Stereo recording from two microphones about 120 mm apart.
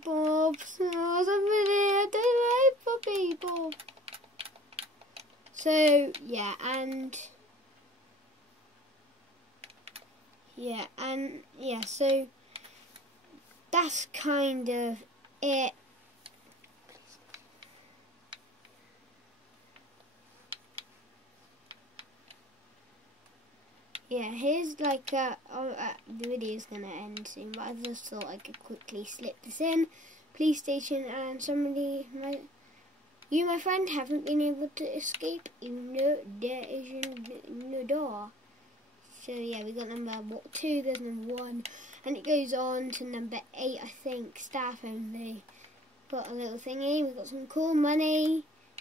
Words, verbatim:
Bob, smells a minute. I don't like puppy Bob. So yeah, and yeah, and yeah, so that's kind of it. Yeah, here's like uh, oh, uh, the video is gonna end soon, but I just thought I could quickly slip this in. Police station, and somebody, my, you, my friend, haven't been able to escape, even though there is no door. So yeah, we got number what, two, there's number one, and it goes on to number eight, I think. Staff only. Got a little thingy. We got some cool money.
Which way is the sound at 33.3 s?
90° right.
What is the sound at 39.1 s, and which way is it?
Speech, 90° right.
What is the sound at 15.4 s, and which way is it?
Babbling, 90° right.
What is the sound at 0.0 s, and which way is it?
Child singing, 90° right.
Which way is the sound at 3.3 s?
50° right (ahead or behind).